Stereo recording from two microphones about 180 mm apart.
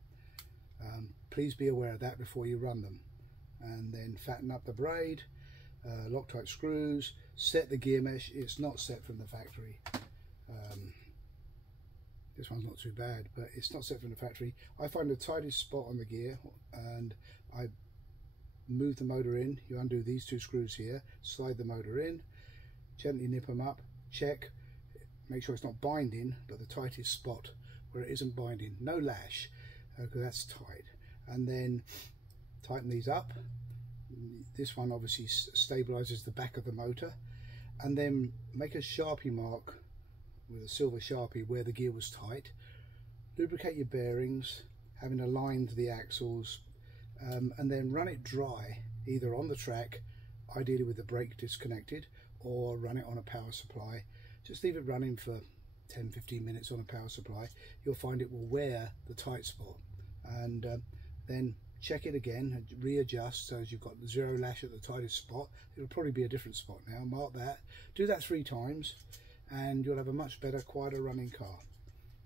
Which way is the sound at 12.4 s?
55° right (ahead or behind).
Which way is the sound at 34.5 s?
50° right (ahead or behind).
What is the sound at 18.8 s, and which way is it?
Speech, 45° right (ahead or behind).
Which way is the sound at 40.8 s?
50° right (ahead or behind).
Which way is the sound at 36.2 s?
50° right (ahead or behind).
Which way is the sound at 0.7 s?
50° right (ahead or behind).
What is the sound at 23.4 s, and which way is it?
Speech, 50° right (ahead or behind).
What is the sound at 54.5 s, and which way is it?
Speech, 50° right (ahead or behind).